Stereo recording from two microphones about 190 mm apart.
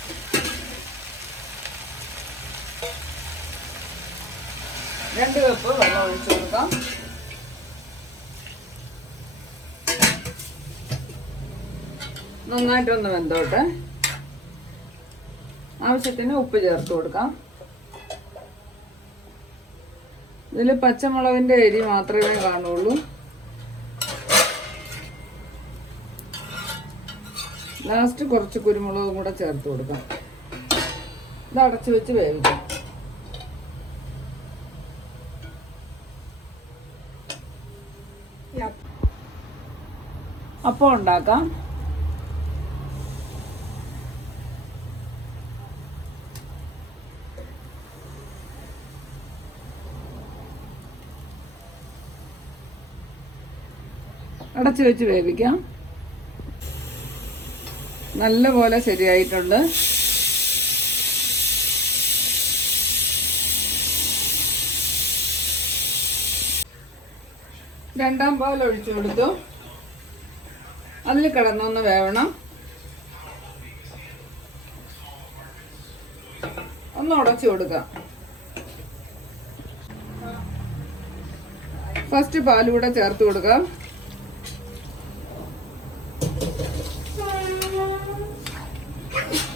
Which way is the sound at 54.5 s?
55° right (ahead or behind).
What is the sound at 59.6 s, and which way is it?
Hiss, 10° left (ahead or behind).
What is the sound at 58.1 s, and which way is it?
Speech, 55° right (ahead or behind).